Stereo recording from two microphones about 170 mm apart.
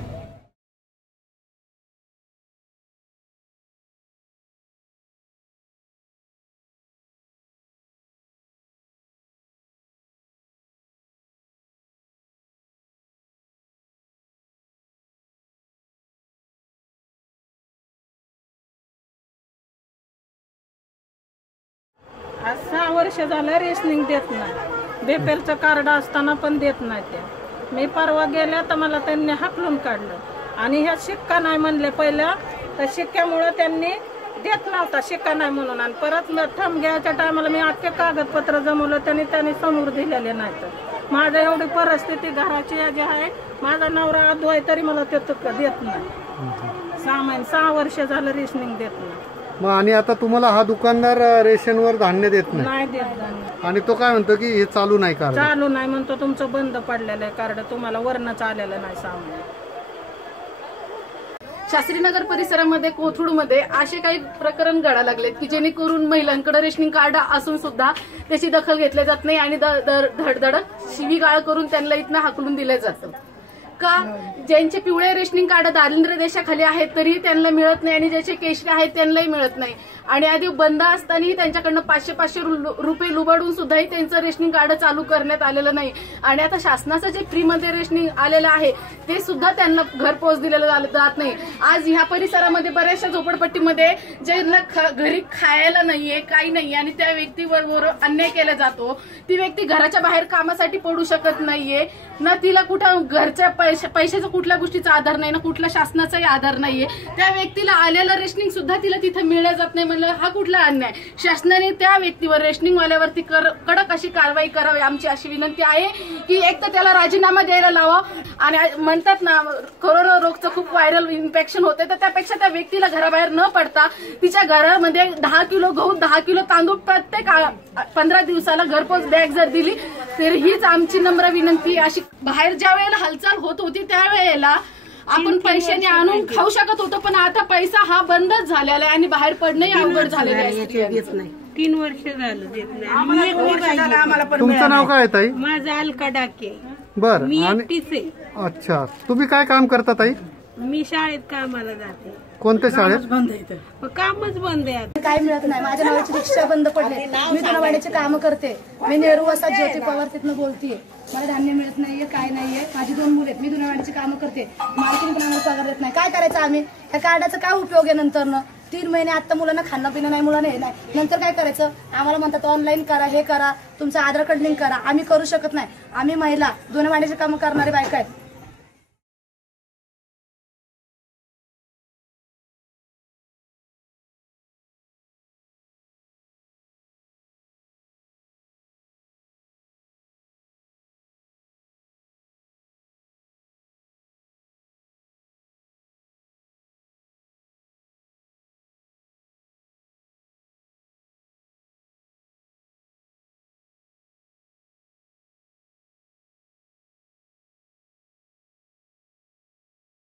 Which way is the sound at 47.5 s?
5° left (ahead or behind).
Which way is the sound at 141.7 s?
10° right (ahead or behind).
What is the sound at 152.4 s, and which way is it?
Speech, 20° right (ahead or behind).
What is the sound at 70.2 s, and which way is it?
A woman's voice, 10° right (ahead or behind).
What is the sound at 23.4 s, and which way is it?
A woman's voice, centre (ahead or behind).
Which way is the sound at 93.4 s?
35° right (ahead or behind).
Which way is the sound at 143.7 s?
60° left (ahead or behind).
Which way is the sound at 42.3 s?
30° right (ahead or behind).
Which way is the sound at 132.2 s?
55° left (ahead or behind).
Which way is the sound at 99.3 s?
35° right (ahead or behind).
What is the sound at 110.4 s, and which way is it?
A woman's voice, 60° left (ahead or behind).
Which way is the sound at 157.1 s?
40° right (ahead or behind).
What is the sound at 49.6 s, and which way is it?
A woman's voice, 15° right (ahead or behind).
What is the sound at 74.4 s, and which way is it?
A woman's voice, 10° right (ahead or behind).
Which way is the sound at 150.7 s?
5° right (ahead or behind).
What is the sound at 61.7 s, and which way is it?
A woman's voice, 20° right (ahead or behind).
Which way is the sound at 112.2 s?
30° left (ahead or behind).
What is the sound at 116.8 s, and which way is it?
A woman's voice, 20° right (ahead or behind).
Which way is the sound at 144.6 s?
10° right (ahead or behind).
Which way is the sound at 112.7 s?
10° left (ahead or behind).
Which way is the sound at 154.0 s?
5° right (ahead or behind).